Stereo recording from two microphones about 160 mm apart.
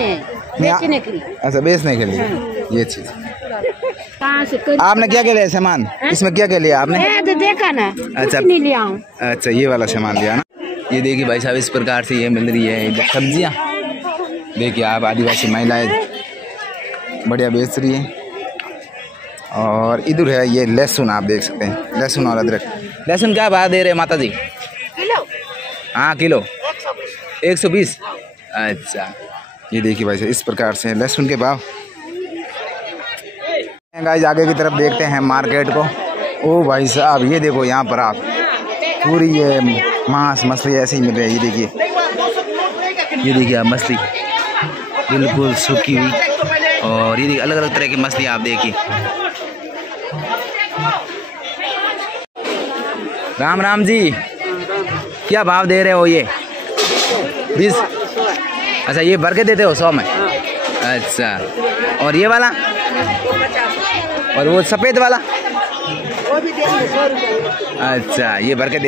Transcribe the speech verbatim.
बेचने के लिए। अच्छा बेचने के लिए ये चीज। आपने क्या क्या लिया सामान? इसमें क्या क्या लिया आपने? तो देखा ना। अच्छा नहीं लिया हूँ। अच्छा ये वाला सामान लिया ना। ये देखिए भाई साहब इस प्रकार से ये मिल रही है सब्जियाँ। देखिए आप आदिवासी महिलाएं बढ़िया बेच रही है। और इधर है ये लहसुन, आप देख सकते हैं लहसुन और अदरक। लहसुन क्या भाव दे रहे हैं माता जी? किलो। हाँ किलो एक सौ बीस। अच्छा ये देखिए भाई इस प्रकार से लहसुन के भाव। गाइस आगे की तरफ देखते हैं मार्केट को। ओ भाई साहब ये देखो यहाँ पर आप पूरी ये मांस मछली ऐसे ही मिल रही है। ये देखिए ये देखिए आप मछली बिल्कुल सूखी हुई। और ये देखिए अलग अलग तरह की मछली आप देखिए। राम राम जी, क्या भाव दे रहे हो ये? बीस। अच्छा ये भर के देते हो सौ में? अच्छा और ये वाला और वो सफ़ेद वाला? अच्छा ये भर के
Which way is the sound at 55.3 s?
10° right (ahead or behind).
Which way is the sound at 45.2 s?
5° right (ahead or behind).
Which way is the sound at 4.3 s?
25° right (ahead or behind).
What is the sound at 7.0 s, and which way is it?
A woman's voice, 10° left (ahead or behind).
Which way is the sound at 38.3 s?
75° right (ahead or behind).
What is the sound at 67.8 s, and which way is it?
A man's voice, 15° right (ahead or behind).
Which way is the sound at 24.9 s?
15° right (ahead or behind).